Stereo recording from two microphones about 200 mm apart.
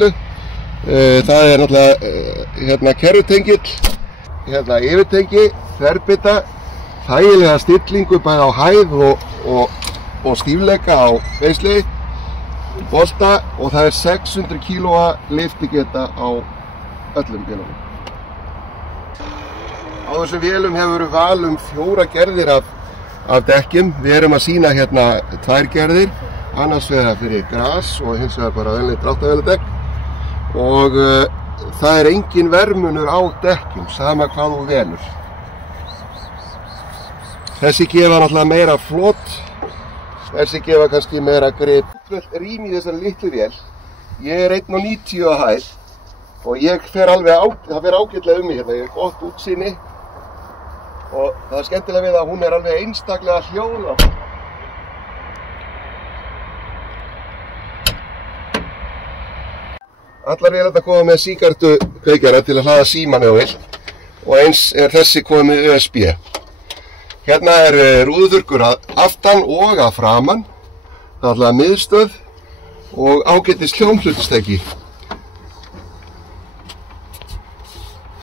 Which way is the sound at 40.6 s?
10° left (ahead or behind).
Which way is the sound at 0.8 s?
25° left (ahead or behind).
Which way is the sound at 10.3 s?
30° left (ahead or behind).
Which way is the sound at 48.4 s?
30° right (ahead or behind).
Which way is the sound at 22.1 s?
30° right (ahead or behind).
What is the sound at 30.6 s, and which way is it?
Speech, 25° left (ahead or behind).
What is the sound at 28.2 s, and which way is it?
Speech, 15° right (ahead or behind).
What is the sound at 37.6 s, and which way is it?
Speech, 40° right (ahead or behind).